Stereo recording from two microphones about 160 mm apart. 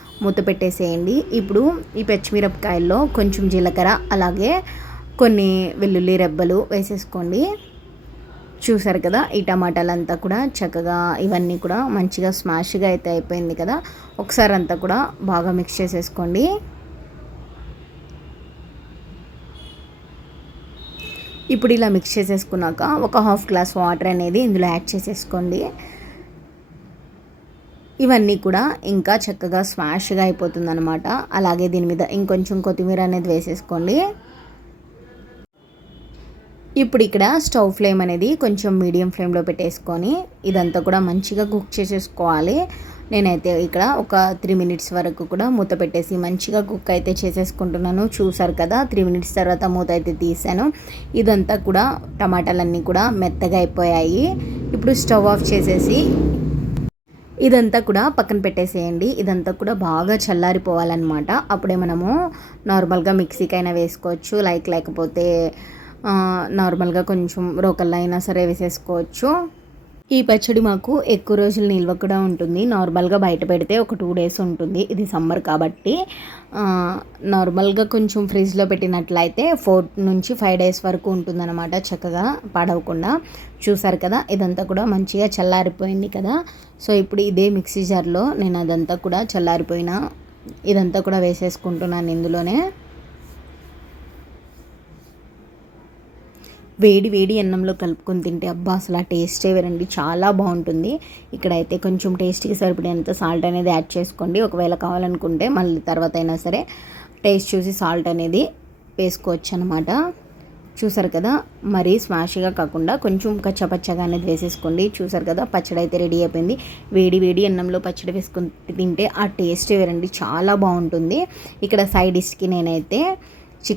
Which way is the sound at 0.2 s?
15° right (ahead or behind).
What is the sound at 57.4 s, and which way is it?
A woman's voice, 20° right (ahead or behind).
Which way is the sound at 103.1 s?
10° right (ahead or behind).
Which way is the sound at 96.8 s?
15° right (ahead or behind).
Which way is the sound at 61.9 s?
15° right (ahead or behind).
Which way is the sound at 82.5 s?
20° right (ahead or behind).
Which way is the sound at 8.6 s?
15° right (ahead or behind).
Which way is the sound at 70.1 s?
30° right (ahead or behind).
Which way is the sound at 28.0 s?
20° right (ahead or behind).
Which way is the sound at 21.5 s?
20° right (ahead or behind).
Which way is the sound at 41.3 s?
20° right (ahead or behind).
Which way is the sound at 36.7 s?
25° right (ahead or behind).